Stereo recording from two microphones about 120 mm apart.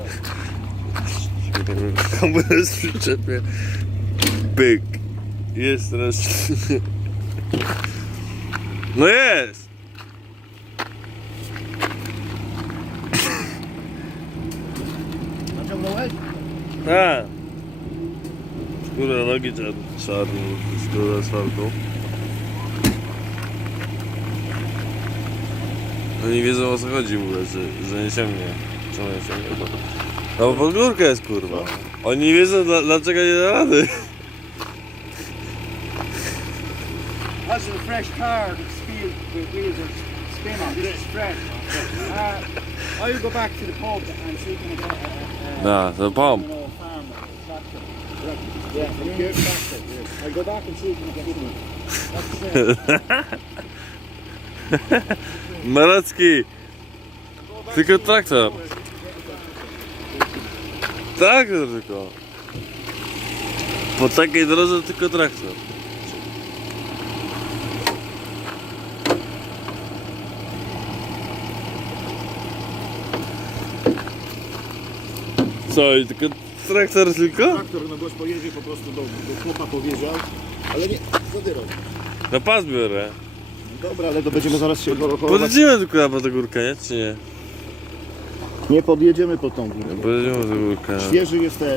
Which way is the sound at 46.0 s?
45° right (ahead or behind).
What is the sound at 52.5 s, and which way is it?
Speech, 25° right (ahead or behind).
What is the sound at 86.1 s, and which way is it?
Speech, 10° right (ahead or behind).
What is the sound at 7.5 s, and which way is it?
Speech, 5° left (ahead or behind).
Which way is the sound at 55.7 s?
25° right (ahead or behind).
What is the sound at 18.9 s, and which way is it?
Speech, 15° left (ahead or behind).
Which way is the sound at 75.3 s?
45° right (ahead or behind).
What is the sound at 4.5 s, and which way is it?
Speech, 20° right (ahead or behind).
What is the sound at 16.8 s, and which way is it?
Speech, 15° left (ahead or behind).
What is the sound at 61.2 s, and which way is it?
Speech, 15° right (ahead or behind).